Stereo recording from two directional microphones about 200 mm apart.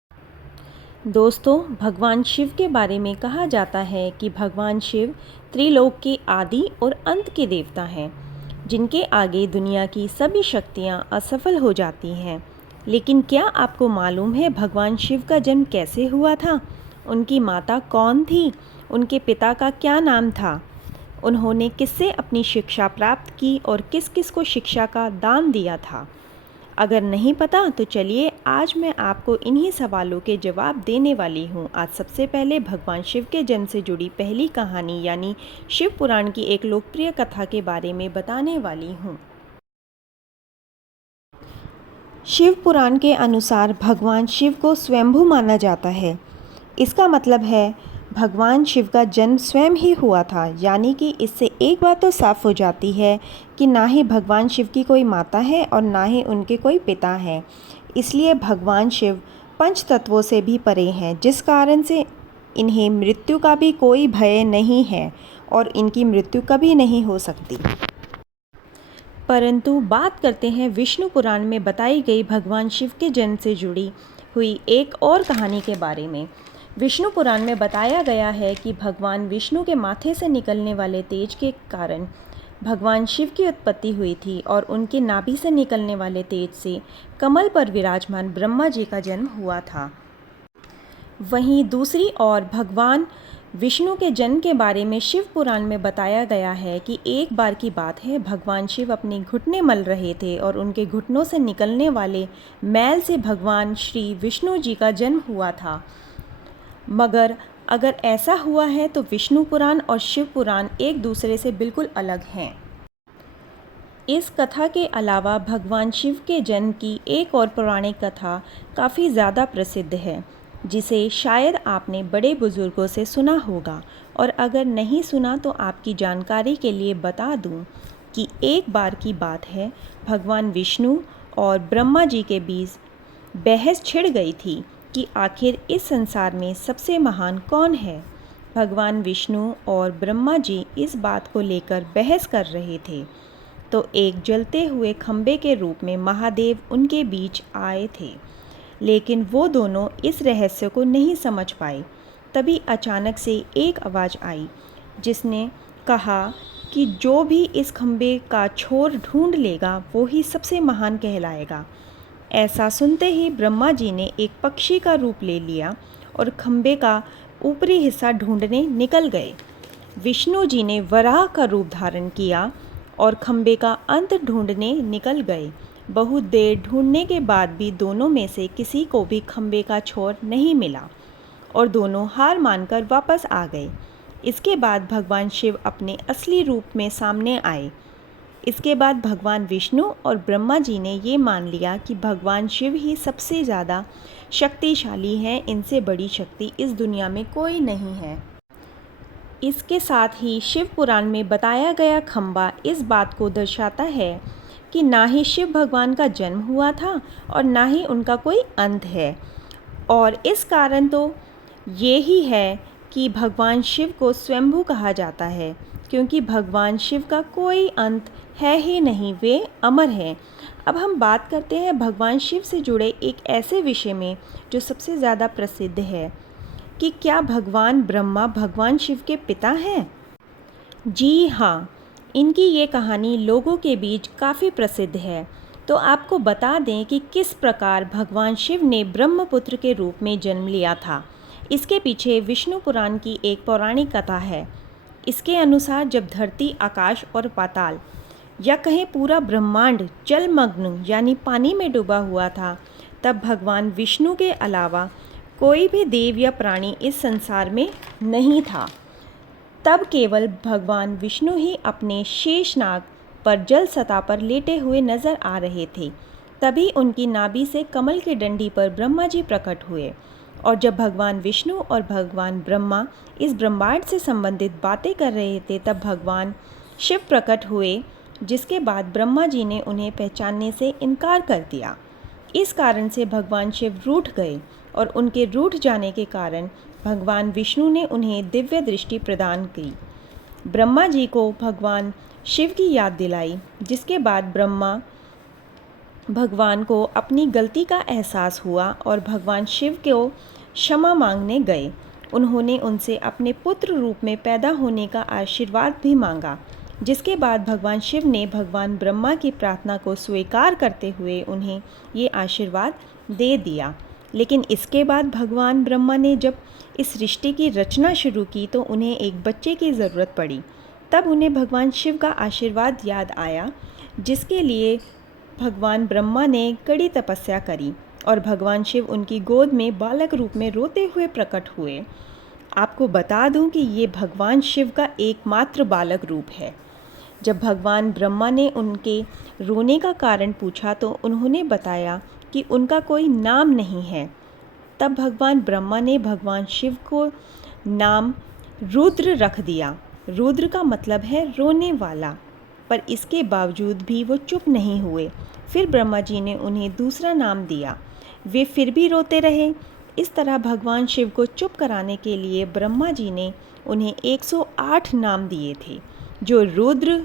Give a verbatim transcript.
दोस्तों, भगवान शिव के बारे में कहा जाता है कि भगवान शिव त्रिलोक के आदि और अंत के देवता हैं, जिनके आगे दुनिया की सभी शक्तियां असफल हो जाती हैं। लेकिन क्या आपको मालूम है भगवान शिव का जन्म कैसे हुआ था? उनकी माता कौन थी? उनके पिता का क्या नाम था? उन्होंने किससे अपनी शिक्षा प्राप्त की और किस किस को शिक्षा का दान दिया था? अगर नहीं पता तो चलिए आज मैं आपको इन्हीं सवालों के जवाब देने वाली हूँ। आज सबसे पहले भगवान शिव के जन्म से जुड़ी पहली कहानी यानी शिव पुराण की एक लोकप्रिय कथा के बारे में बताने वाली हूँ। शिव पुराण के अनुसार भगवान शिव को स्वयंभू माना जाता है। इसका मतलब है भगवान शिव का जन्म स्वयं ही हुआ था, यानी कि इससे एक बात तो साफ हो जाती है कि ना ही भगवान शिव की कोई माता है और ना ही उनके कोई पिता है। इसलिए भगवान शिव पंच तत्वों से भी परे हैं, जिस कारण से इन्हें मृत्यु का भी कोई भय नहीं है और इनकी मृत्यु कभी नहीं हो सकती। परंतु बात करते हैं विष्णु पुराण में बताई गई भगवान शिव के जन्म से जुड़ी हुई एक और कहानी के बारे में। विष्णु पुराण में बताया गया है कि भगवान विष्णु के माथे से निकलने वाले तेज के कारण भगवान शिव की उत्पत्ति हुई थी और उनके नाभि से निकलने वाले तेज से कमल पर विराजमान ब्रह्मा जी का जन्म हुआ था। वहीं दूसरी ओर भगवान विष्णु के जन्म के बारे में शिव पुराण में बताया गया है कि एक बार की बात है, भगवान शिव अपने घुटने मल रहे थे और उनके घुटनों से निकलने वाले मैल से भगवान श्री विष्णु जी का जन्म हुआ था। मगर अगर ऐसा हुआ है तो विष्णु पुराण और शिव पुराण एक दूसरे से बिल्कुल अलग हैं। इस कथा के अलावा भगवान शिव के जन्म की एक और पौराणिक कथा काफ़ी ज़्यादा प्रसिद्ध है, जिसे शायद आपने बड़े बुज़ुर्गों से सुना होगा, और अगर नहीं सुना तो आपकी जानकारी के लिए बता दूं कि एक बार की बात है, भगवान विष्णु और ब्रह्मा जी के बीच बहस छिड़ गई थी कि आखिर इस संसार में सबसे महान कौन है। भगवान विष्णु और ब्रह्मा जी इस बात को लेकर बहस कर रहे थे, तो एक जलते हुए खंबे के रूप में महादेव उनके बीच आए थे, लेकिन वो दोनों इस रहस्य को नहीं समझ पाए। तभी अचानक से एक आवाज़ आई जिसने कहा कि जो भी इस खंबे का छोर ढूंढ लेगा वो ही सबसे महान कहलाएगा। ऐसा सुनते ही ब्रह्मा जी ने एक पक्षी का रूप ले लिया और खंबे का ऊपरी हिस्सा ढूंढने निकल गए। विष्णु जी ने वराह का रूप धारण किया और खंबे का अंत ढूंढने निकल गए। बहुत देर ढूंढने के बाद भी दोनों में से किसी को भी खंबे का छोर नहीं मिला और दोनों हार मानकर वापस आ गए। इसके बाद भगवान शिव अपने असली रूप में सामने आए। इसके बाद भगवान विष्णु और ब्रह्मा जी ने ये मान लिया कि भगवान शिव ही सबसे ज़्यादा शक्तिशाली हैं, इनसे बड़ी शक्ति इस दुनिया में कोई नहीं है। इसके साथ ही शिव पुराण में बताया गया खंबा इस बात को दर्शाता है कि ना ही शिव भगवान का जन्म हुआ था और ना ही उनका कोई अंत है। और इस कारण तो ये ही है कि भगवान शिव को स्वयंभू कहा जाता है, क्योंकि भगवान शिव का कोई अंत है ही नहीं, वे अमर हैं। अब हम बात करते हैं भगवान शिव से जुड़े एक ऐसे विषय में जो सबसे ज़्यादा प्रसिद्ध है कि क्या भगवान ब्रह्मा भगवान शिव के पिता हैं? जी हाँ, इनकी ये कहानी लोगों के बीच काफ़ी प्रसिद्ध है। तो आपको बता दें कि किस प्रकार भगवान शिव ने ब्रह्मपुत्र के रूप में जन्म लिया था। इसके पीछे विष्णु पुराण की एक पौराणिक कथा है। इसके अनुसार जब धरती, आकाश और पाताल या कहें पूरा ब्रह्मांड जलमग्न यानी पानी में डूबा हुआ था, तब भगवान विष्णु के अलावा कोई भी देव या प्राणी इस संसार में नहीं था। तब केवल भगवान विष्णु ही अपने शेषनाग पर जल सतह पर लेटे हुए नजर आ रहे थे। तभी उनकी नाभि से कमल की डंडी पर ब्रह्मा जी प्रकट हुए और जब भगवान विष्णु और भगवान ब्रह्मा इस ब्रह्मांड से संबंधित बातें कर रहे थे, तब भगवान शिव प्रकट हुए, जिसके बाद ब्रह्मा जी ने उन्हें पहचानने से इनकार कर दिया। इस कारण से भगवान शिव रूठ गए और उनके रूठ जाने के कारण भगवान विष्णु ने उन्हें दिव्य दृष्टि प्रदान की। ब्रह्मा जी को भगवान शिव की याद दिलाई, जिसके बाद ब्रह्मा भगवान को अपनी गलती का एहसास हुआ और भगवान शिव को क्षमा मांगने गए। उन्होंने उनसे अपने पुत्र रूप में पैदा होने का आशीर्वाद भी मांगा, जिसके बाद भगवान शिव ने भगवान ब्रह्मा की प्रार्थना को स्वीकार करते हुए उन्हें ये आशीर्वाद दे दिया। लेकिन इसके बाद भगवान ब्रह्मा ने जब इस सृष्टि की रचना शुरू की तो उन्हें एक बच्चे की ज़रूरत पड़ी। तब उन्हें भगवान शिव का आशीर्वाद याद आया, जिसके लिए भगवान ब्रह्मा ने कड़ी तपस्या करी और भगवान शिव उनकी गोद में बालक रूप में रोते हुए प्रकट हुए। आपको बता दूं कि ये भगवान शिव का एकमात्र बालक रूप है। जब भगवान ब्रह्मा ने उनके रोने का कारण पूछा तो उन्होंने बताया कि उनका कोई नाम नहीं है। तब भगवान ब्रह्मा ने भगवान शिव को नाम रुद्र रख दिया। रुद्र का मतलब है रोने वाला, पर इसके बावजूद भी वो चुप नहीं हुए। फिर ब्रह्मा जी ने उन्हें दूसरा नाम दिया, वे फिर भी रोते रहे। इस तरह भगवान शिव को चुप कराने के लिए ब्रह्मा जी ने उन्हें एक सौ आठ नाम दिए थे, जो रुद्र,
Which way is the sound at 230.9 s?
30° right (ahead or behind).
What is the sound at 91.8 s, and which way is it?
A woman's voice, 20° right (ahead or behind).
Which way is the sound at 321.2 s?
35° right (ahead or behind).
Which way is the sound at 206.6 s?
25° right (ahead or behind).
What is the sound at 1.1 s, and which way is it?
A woman's voice, 25° right (ahead or behind).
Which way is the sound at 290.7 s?
30° right (ahead or behind).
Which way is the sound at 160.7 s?
35° right (ahead or behind).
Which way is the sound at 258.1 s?
25° right (ahead or behind).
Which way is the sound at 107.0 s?
30° right (ahead or behind).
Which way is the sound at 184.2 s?
30° right (ahead or behind).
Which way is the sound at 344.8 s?
30° right (ahead or behind).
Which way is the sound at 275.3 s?
25° right (ahead or behind).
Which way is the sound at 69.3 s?
30° right (ahead or behind).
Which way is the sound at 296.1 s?
30° right (ahead or behind).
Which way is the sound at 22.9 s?
35° right (ahead or behind).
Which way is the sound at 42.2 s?
35° right (ahead or behind).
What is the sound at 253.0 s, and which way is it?
A woman's voice, 35° right (ahead or behind).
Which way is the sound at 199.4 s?
30° right (ahead or behind).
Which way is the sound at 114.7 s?
25° right (ahead or behind).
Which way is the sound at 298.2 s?
30° right (ahead or behind).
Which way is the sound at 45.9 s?
35° right (ahead or behind).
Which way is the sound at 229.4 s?
35° right (ahead or behind).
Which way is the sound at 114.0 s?
25° right (ahead or behind).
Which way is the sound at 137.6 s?
35° right (ahead or behind).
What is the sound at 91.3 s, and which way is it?
Speech, 25° right (ahead or behind).